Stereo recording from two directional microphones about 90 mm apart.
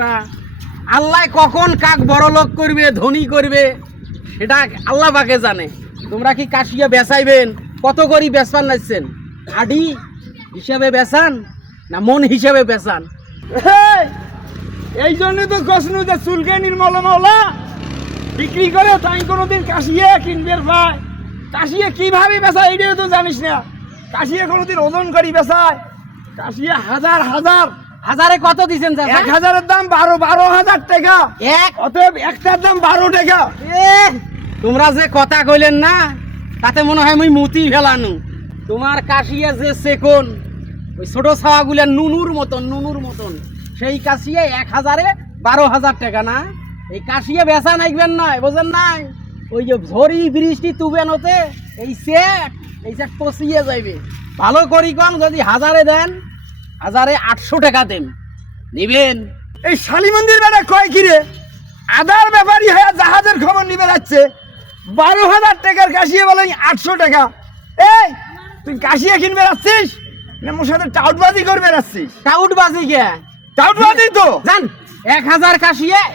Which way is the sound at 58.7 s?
15° left (ahead or behind).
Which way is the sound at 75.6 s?
20° left (ahead or behind).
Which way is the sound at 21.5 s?
70° right (ahead or behind).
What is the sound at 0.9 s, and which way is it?
A man's voice, 30° left (ahead or behind).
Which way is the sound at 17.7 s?
10° right (ahead or behind).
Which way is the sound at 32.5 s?
20° left (ahead or behind).